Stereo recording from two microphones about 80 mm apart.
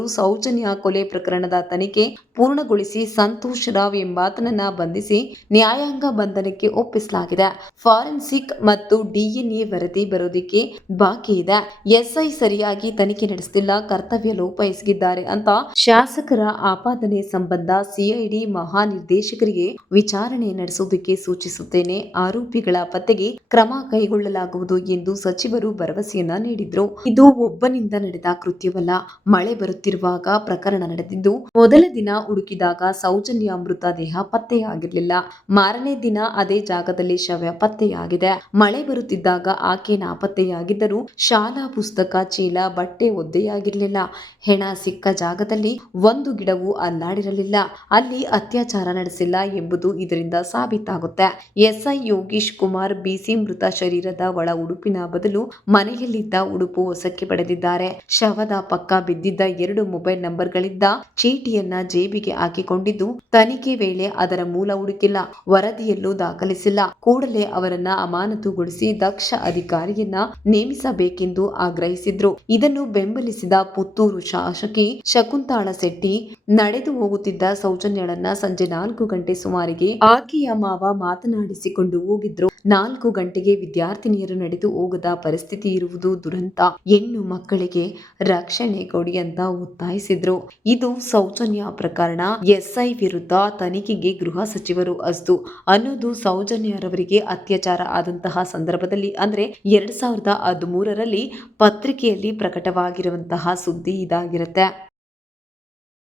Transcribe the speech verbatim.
ಸೌಜನ್ಯ ಕೊಲೆ ಪ್ರಕರಣದ ತನಿಖೆ ಪೂರ್ಣಗೊಳಿಸಿ ಸಂತೋಷ್ ರಾವ್ ಎಂಬಾತನನ್ನ ಬಂಧಿಸಿ ನ್ಯಾಯಾಂಗ ಬಂಧನಕ್ಕೆ ಒಪ್ಪಿಸಲಾಗಿದೆ. ಫಾರೆನ್ಸಿಕ್ ಮತ್ತು ಡಿಎನ್ಎ ವರದಿ ಬರೋದಿಕ್ಕೆ ಬಾಕಿ ಇದೆ. ಎಸ್ಐ ಸರಿಯಾಗಿ ತನಿಖೆ ನಡೆಸುತ್ತಿಲ್ಲ, ಕರ್ತವ್ಯ ಲೋಪ ಎಸಗಿದ್ದಾರೆ ಅಂತ ಶಾಸಕರ ಆಪಾದನೆ ಸಂಬಂಧ ಸಿಐಡಿ ಮಹಾನಿರ್ದೇಶಕರಿಗೆ ವಿಚಾರಣೆ ನಡೆಸುವುದಕ್ಕೆ ಸೂಚಿಸುತ್ತೇನೆ. ಆರೋಪಿಗಳ ಪತ್ತೆಗೆ ಕ್ರಮ ಕೈಗೊಳ್ಳಲಾಗುವುದು ಎಂದು ಸಚಿವರು ಭರವಸೆಯನ್ನ ನೀಡಿದ್ರು. ಇದು ಒಬ್ಬನಿಂದ ನಡೆದ ಕೃತ್ಯವಲ್ಲ. ಮಳೆ ಬರುತ್ತಿರುವಾಗ ಪ್ರಕರಣ ನಡೆದಿದ್ದು ಮೊದಲ ದಿನ ಹುಡುಕಿದಾಗ ಸೌಜನ್ಯ ಮೃತದೇಹ ಪತ್ತೆಯಾಗಿರಲಿಲ್ಲ. ಮಾರನೇ ದಿನ ಅದೇ ಜಾಗದಲ್ಲಿ ಶವ ಪತ್ತೆಯಾಗಿದೆ. ಮಳೆ ಬರುತ್ತಿದ್ದಾಗ ಆಕೆ ನಾಪತ್ತೆಯಾಗಿದ್ದರೂ ಶಾಲಾ ಪುಸ್ತಕ, ಚೀಲ, ಬಟ್ಟೆ ಒದ್ದೆಯಾಗಿರಲಿಲ್ಲ. ಹೆಣ ಸಿಕ್ಕ ಜಾಗದಲ್ಲಿ ಒಂದು ಗಿಡವೂ ಅಲ್ಲಾಡಿರಲಿಲ್ಲ. ಅಲ್ಲಿ ಅತ್ಯಾಚಾರ ನಡೆಸಿಲ್ಲ ಎಂಬುದು ಇದರಿಂದ ಸಾಬೀತಾಗುತ್ತೆ. ಎಸ್ಐ ಯೋಗೀಶ್ ಕುಮಾರ್ ಬಿಸಿ ಮೃತ ಶರೀರದ ಒಳ ಉಡುಪಿನ ಬದಲು ಮನೆಯಲ್ಲಿದ್ದ ಉಡುಪು ಹೊಸಕ್ಕೆ ಪಡೆದಿದ್ದಾರೆ. ಶವದ ಪಕ್ಕ ಬಿದ್ದಿದ್ದ ಎರಡು ಮೊಬೈಲ್ ನಂಬರ್ಗಳಿದ್ದ ಚೀಟಿಯನ್ನ ಜೇಬಿಗೆ ಹಾಕಿಕೊಂಡಿದ್ದು ತನಿಖೆ ವೇಳೆ ಅದರ ಮೂಲ ಹುಡುಕಿಲ್ಲ, ವರದಿಯಲ್ಲೂ ದಾಖಲಿಸಿಲ್ಲ. ಕೂಡಲೇ ಅವರನ್ನ ಅಮಾನತುಗೊಳಿಸಿ ದಕ್ಷ ಅಧಿಕಾರಿಯನ್ನ ನೇಮಿಸಬೇಕೆಂದು ಆಗ್ರಹಿಸಿದ್ರು. ಇದನ್ನು ಬೆಂಬಲಿಸಿದ ಪುತ್ತೂರು ಶಾಸಕಿ ಶಕುಂತಳ ಶೆಟ್ಟಿ ನಡೆದು ಹೋಗುತ್ತಿದ್ದ ಸೌಜನ್ಯಳನ್ನ ಸಂಜೆ ನಾಲ್ಕು ಗಂಟೆ ಸುಮಾರಿಗೆ ಆಕೆಯ ಮಾವ ಮಾತನಾಡಿಸಿಕೊಂಡು ಹೋಗಿದ್ರು. ನಾಲ್ಕು ಗಂಟೆಗೆ ವಿದ್ಯಾರ್ಥಿನಿಯರು ನಡೆದು ಹೋಗದ ಪರಿಸ್ಥಿತಿ ಇರುವುದು ದುರಂತ. ಹೆಣ್ಣು ಮಕ್ಕಳಿಗೆ ರಕ್ಷಣೆ ಕೊಡಿ ಅಂತ ಒತ್ತಾಯಿಸಿದ್ರು. ಇದು ಸೌಜನ್ಯ ಪ್ರಕರಣ. ಎಸ್ಐ ವಿರುದ್ಧ ತನಿಖೆಗೆ ಗೃಹ ಸಚಿವರು ಅಸ್ತು ಅನ್ನೋದು ಸೌಜನ್ಯರವರಿಗೆ ಅತ್ಯಾಚಾರ ಆದಂತಹ ಸಂದರ್ಭದಲ್ಲಿ ಅಂದ್ರೆ ಎರಡ್ ಸಾವಿರದ ಹದಿಮೂರರಲ್ಲಿ ಪತ್ರಿಕೆಯಲ್ಲಿ ಪ್ರಕಟವಾಗಿರುವಂತಹ ಸುದ್ದಿ ಇದಾಗಿರುತ್ತೆ.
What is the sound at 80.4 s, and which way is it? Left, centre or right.
A woman's voice, left.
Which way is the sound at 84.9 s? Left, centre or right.
Left.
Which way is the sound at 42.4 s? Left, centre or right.
Left.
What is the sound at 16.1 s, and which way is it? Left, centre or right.
A woman's voice, left.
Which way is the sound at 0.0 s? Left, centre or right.
Left.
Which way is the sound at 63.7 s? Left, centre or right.
Left.